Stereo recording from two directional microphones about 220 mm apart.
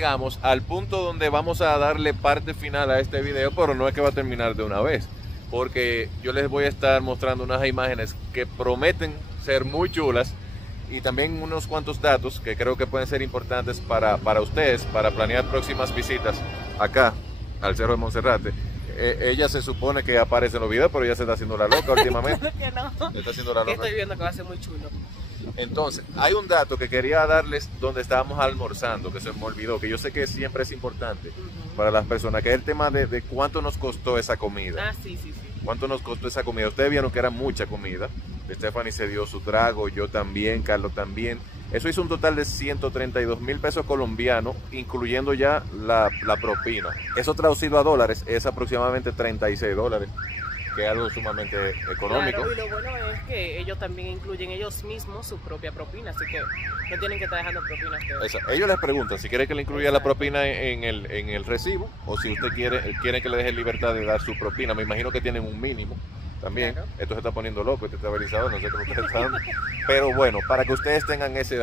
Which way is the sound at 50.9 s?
15° right (ahead or behind).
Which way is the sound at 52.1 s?
10° right (ahead or behind).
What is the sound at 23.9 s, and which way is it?
Speech, centre (ahead or behind).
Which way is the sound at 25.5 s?
15° left (ahead or behind).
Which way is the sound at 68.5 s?
15° right (ahead or behind).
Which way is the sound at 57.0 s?
5° left (ahead or behind).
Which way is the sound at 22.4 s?
15° right (ahead or behind).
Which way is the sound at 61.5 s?
15° left (ahead or behind).